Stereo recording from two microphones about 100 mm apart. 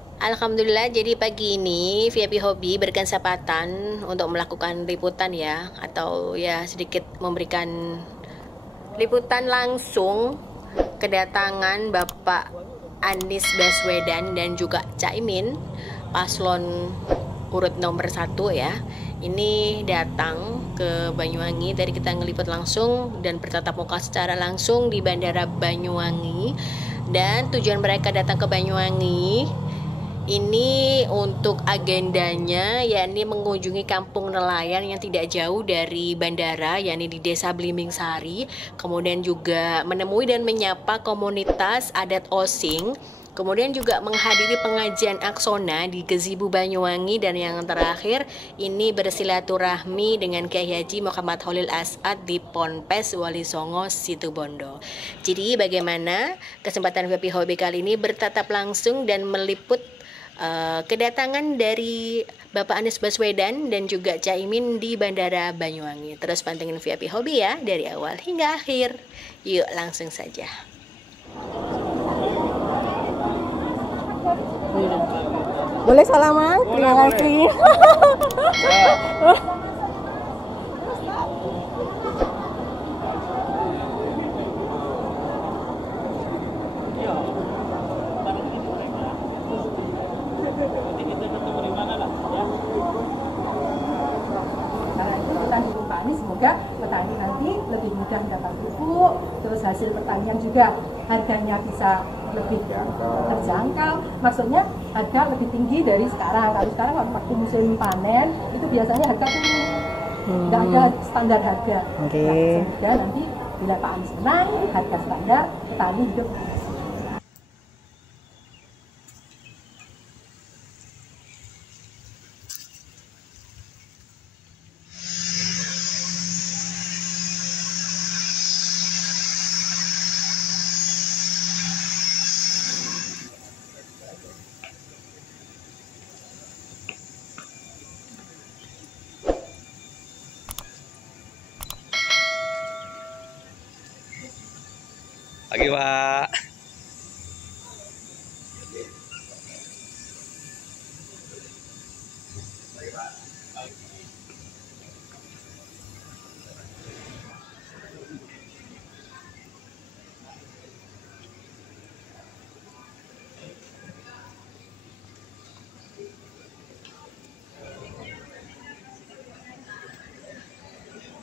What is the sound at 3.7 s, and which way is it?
A woman's voice, 25° right (ahead or behind).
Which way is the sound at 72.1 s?
50° left (ahead or behind).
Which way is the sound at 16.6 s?
25° right (ahead or behind).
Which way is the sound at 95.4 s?
40° right (ahead or behind).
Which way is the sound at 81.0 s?
5° left (ahead or behind).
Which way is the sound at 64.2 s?
5° right (ahead or behind).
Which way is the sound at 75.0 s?
15° right (ahead or behind).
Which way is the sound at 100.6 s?
45° right (ahead or behind).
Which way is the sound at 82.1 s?
Centre (ahead or behind).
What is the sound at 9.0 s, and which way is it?
A woman's voice, 15° right (ahead or behind).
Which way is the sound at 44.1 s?
Centre (ahead or behind).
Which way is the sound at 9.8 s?
25° right (ahead or behind).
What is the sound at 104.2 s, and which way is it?
A woman's voice, 40° right (ahead or behind).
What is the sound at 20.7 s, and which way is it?
A woman's voice, 10° right (ahead or behind).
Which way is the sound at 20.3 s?
20° right (ahead or behind).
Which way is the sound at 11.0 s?
10° right (ahead or behind).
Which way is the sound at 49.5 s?
Centre (ahead or behind).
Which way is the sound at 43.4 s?
15° right (ahead or behind).